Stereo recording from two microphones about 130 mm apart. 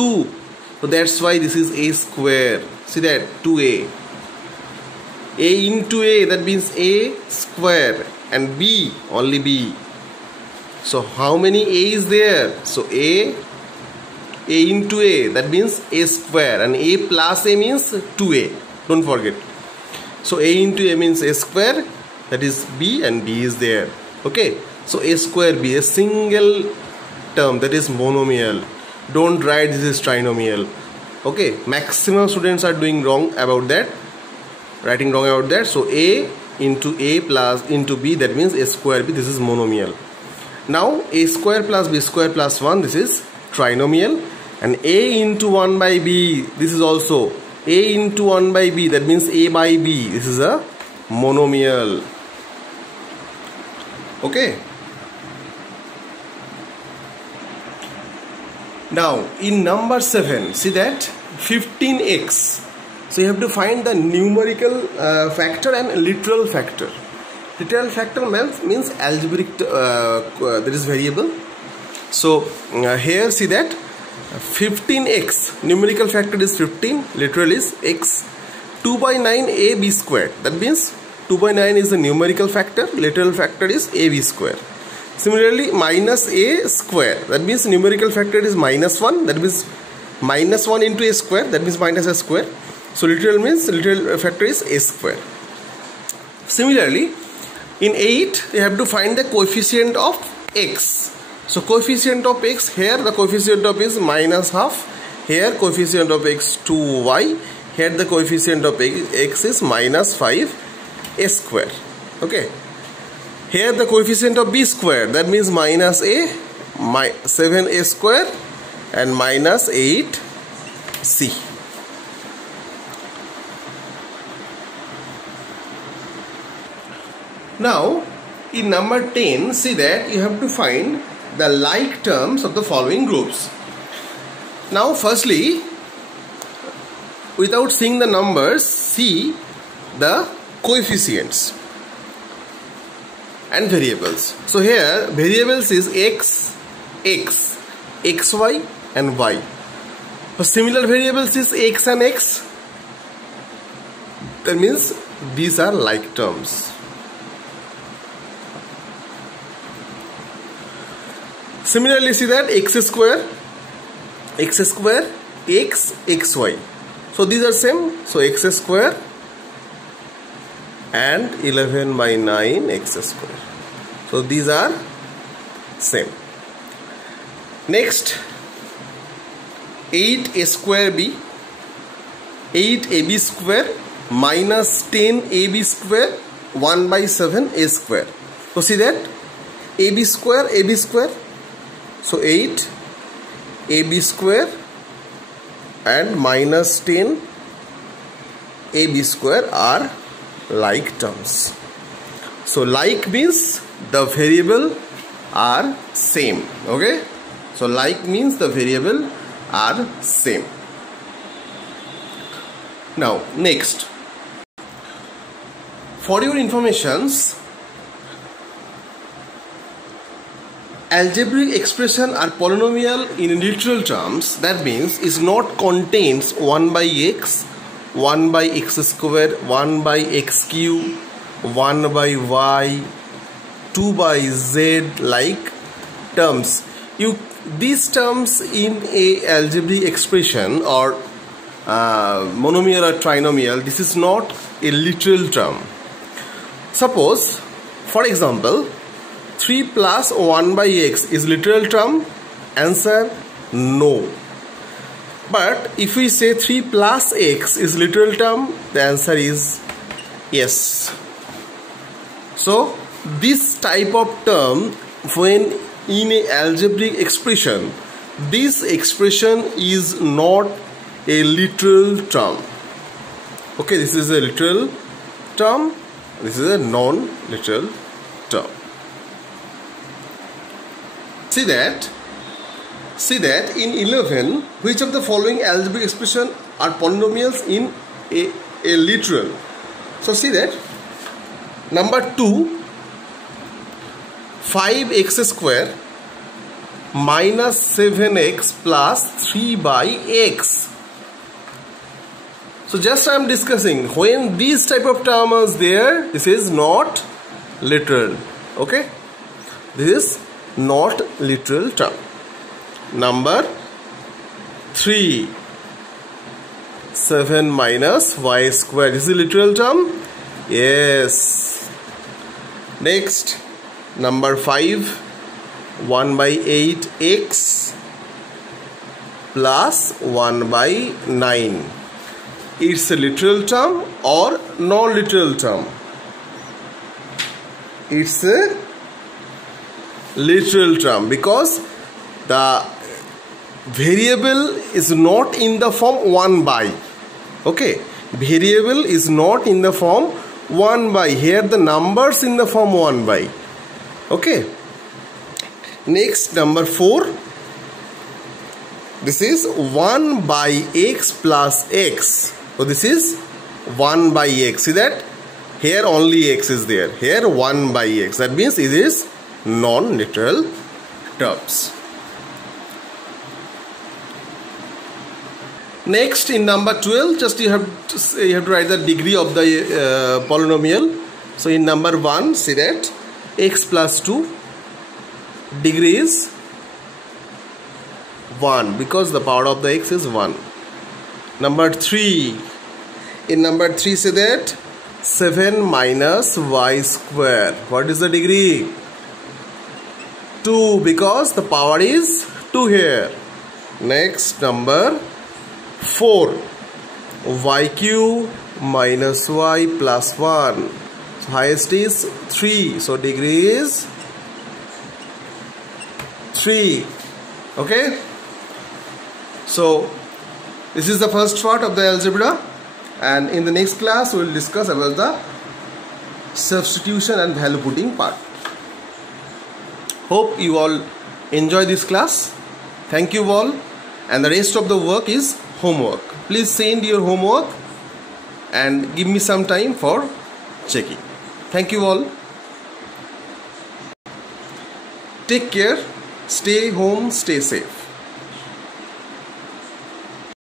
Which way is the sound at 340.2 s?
Centre (ahead or behind).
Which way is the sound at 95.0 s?
5° left (ahead or behind).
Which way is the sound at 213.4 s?
5° left (ahead or behind).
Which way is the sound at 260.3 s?
Centre (ahead or behind).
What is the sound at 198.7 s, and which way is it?
Speech, 25° left (ahead or behind).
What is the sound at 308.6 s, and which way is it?
Speech, 15° left (ahead or behind).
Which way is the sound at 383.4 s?
10° left (ahead or behind).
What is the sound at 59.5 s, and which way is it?
A man's voice, 5° right (ahead or behind).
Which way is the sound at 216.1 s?
5° right (ahead or behind).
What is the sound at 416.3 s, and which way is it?
Speech, 30° left (ahead or behind).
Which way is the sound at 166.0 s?
20° left (ahead or behind).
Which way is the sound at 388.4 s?
15° left (ahead or behind).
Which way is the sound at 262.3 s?
15° left (ahead or behind).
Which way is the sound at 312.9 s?
5° left (ahead or behind).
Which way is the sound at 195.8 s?
20° left (ahead or behind).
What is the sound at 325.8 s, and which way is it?
Speech, 15° left (ahead or behind).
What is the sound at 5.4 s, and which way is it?
A man's voice, 10° left (ahead or behind).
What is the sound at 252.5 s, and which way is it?
Speech, 15° left (ahead or behind).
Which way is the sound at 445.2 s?
Centre (ahead or behind).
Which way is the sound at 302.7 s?
10° left (ahead or behind).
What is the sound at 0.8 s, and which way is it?
Speech, 10° left (ahead or behind).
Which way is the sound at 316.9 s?
15° left (ahead or behind).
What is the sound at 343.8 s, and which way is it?
Speech, centre (ahead or behind).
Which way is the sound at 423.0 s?
15° right (ahead or behind).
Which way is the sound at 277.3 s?
5° left (ahead or behind).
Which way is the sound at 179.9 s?
10° left (ahead or behind).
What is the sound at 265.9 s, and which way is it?
Speech, centre (ahead or behind).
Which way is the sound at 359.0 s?
5° right (ahead or behind).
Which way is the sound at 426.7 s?
25° right (ahead or behind).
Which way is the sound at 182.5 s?
10° left (ahead or behind).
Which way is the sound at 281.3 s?
Centre (ahead or behind).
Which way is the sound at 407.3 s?
15° left (ahead or behind).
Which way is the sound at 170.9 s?
15° left (ahead or behind).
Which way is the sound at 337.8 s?
20° right (ahead or behind).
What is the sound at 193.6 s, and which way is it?
Speech, 20° left (ahead or behind).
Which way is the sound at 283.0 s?
5° right (ahead or behind).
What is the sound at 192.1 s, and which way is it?
Speech, 20° left (ahead or behind).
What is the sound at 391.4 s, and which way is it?
Speech, 5° left (ahead or behind).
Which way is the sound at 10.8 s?
5° left (ahead or behind).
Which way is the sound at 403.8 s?
Centre (ahead or behind).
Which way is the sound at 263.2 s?
5° left (ahead or behind).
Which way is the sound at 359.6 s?
5° left (ahead or behind).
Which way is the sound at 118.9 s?
20° left (ahead or behind).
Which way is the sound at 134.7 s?
Centre (ahead or behind).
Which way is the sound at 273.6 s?
20° left (ahead or behind).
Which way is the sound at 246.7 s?
10° left (ahead or behind).